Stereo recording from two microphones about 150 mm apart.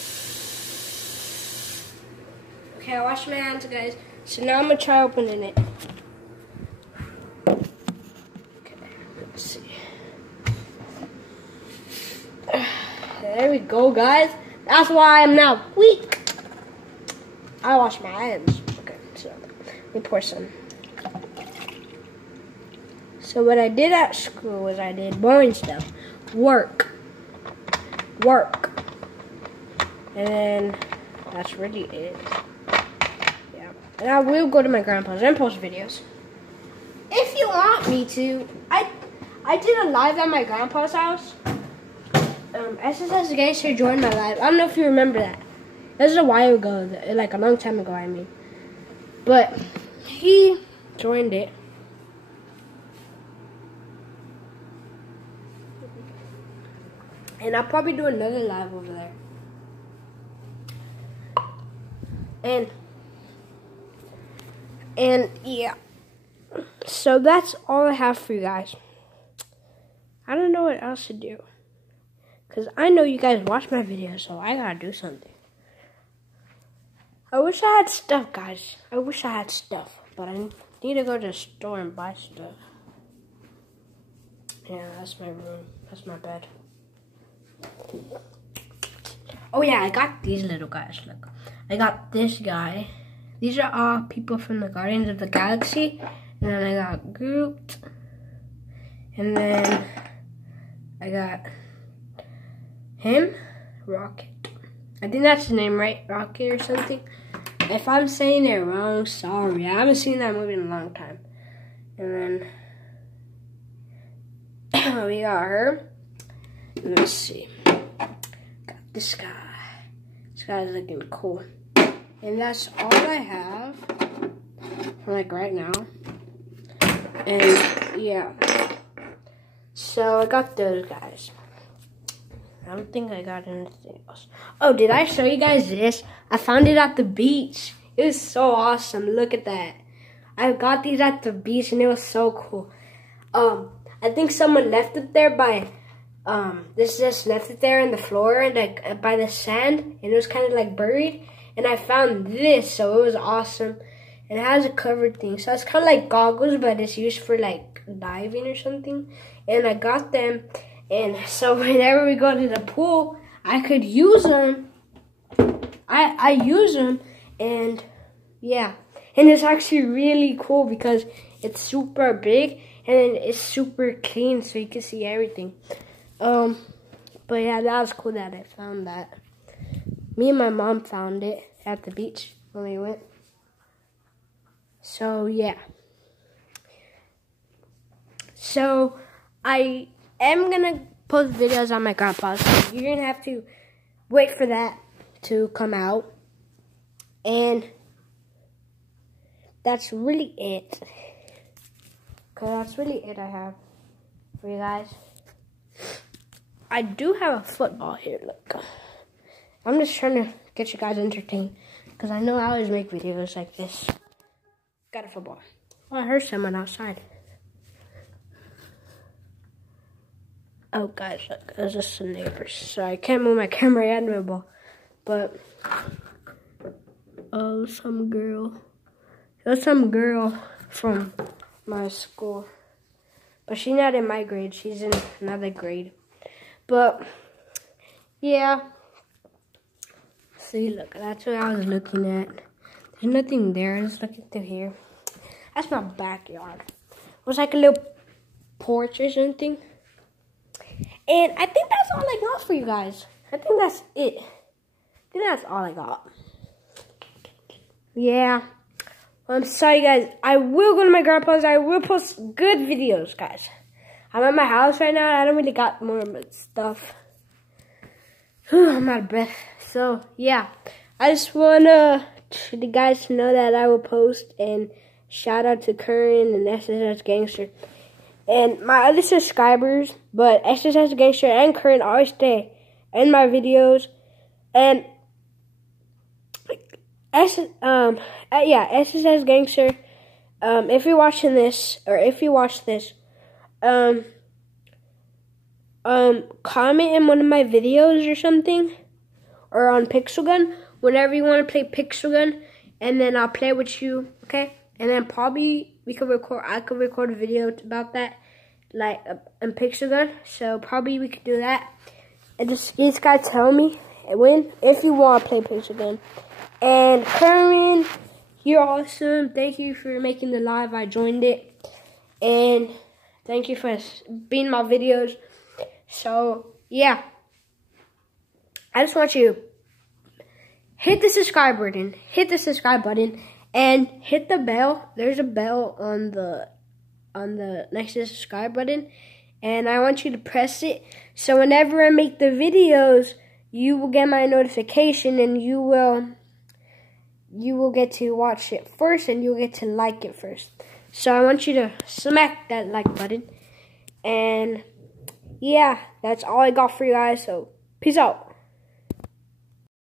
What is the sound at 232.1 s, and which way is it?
Speech, 5° right (ahead or behind).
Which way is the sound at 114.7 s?
10° left (ahead or behind).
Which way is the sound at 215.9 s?
30° left (ahead or behind).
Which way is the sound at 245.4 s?
5° left (ahead or behind).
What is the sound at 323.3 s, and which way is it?
A woman's voice, 5° right (ahead or behind).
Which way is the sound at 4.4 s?
60° right (ahead or behind).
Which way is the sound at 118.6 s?
20° left (ahead or behind).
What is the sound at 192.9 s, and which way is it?
A woman's voice, 20° left (ahead or behind).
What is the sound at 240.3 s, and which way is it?
Speech, 15° left (ahead or behind).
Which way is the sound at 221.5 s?
10° right (ahead or behind).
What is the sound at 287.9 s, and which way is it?
A woman's voice, 10° left (ahead or behind).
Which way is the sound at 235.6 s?
5° left (ahead or behind).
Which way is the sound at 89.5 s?
10° left (ahead or behind).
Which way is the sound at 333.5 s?
Centre (ahead or behind).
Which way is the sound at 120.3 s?
15° left (ahead or behind).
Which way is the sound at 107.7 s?
30° left (ahead or behind).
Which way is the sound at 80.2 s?
15° left (ahead or behind).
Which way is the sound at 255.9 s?
35° left (ahead or behind).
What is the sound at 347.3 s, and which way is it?
A woman's voice, 20° left (ahead or behind).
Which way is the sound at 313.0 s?
25° left (ahead or behind).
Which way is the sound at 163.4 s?
35° left (ahead or behind).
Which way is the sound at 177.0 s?
10° left (ahead or behind).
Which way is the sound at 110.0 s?
20° left (ahead or behind).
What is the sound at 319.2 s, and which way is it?
A woman's voice, 15° left (ahead or behind).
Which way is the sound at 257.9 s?
10° left (ahead or behind).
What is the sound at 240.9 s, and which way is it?
A woman's voice, centre (ahead or behind).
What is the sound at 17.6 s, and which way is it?
Speech, 10° left (ahead or behind).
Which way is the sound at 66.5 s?
10° left (ahead or behind).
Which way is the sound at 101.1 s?
15° left (ahead or behind).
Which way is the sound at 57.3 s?
10° left (ahead or behind).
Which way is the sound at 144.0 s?
15° left (ahead or behind).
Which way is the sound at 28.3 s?
15° left (ahead or behind).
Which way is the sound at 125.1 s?
20° left (ahead or behind).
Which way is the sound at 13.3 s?
5° left (ahead or behind).